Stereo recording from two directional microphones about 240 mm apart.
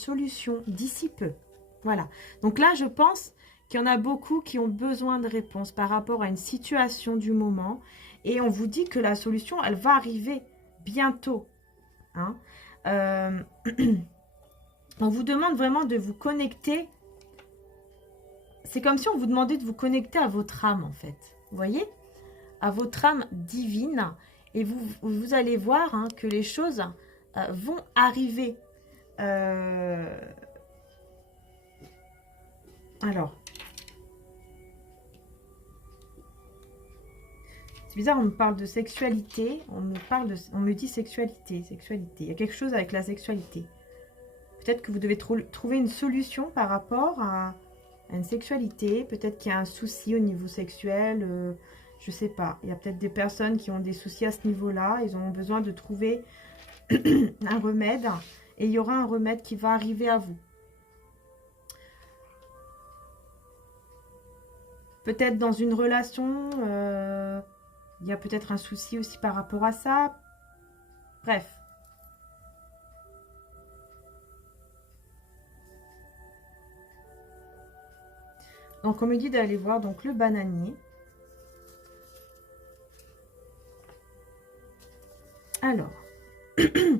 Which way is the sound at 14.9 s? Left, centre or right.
Left.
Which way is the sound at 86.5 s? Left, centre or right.
Left.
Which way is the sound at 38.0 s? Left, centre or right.
Left.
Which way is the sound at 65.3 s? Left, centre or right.
Left.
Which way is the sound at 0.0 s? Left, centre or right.
Left.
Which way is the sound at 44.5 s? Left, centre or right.
Left.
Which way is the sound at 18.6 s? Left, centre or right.
Left.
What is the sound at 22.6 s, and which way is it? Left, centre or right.
Speech, left.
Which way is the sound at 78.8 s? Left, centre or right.
Left.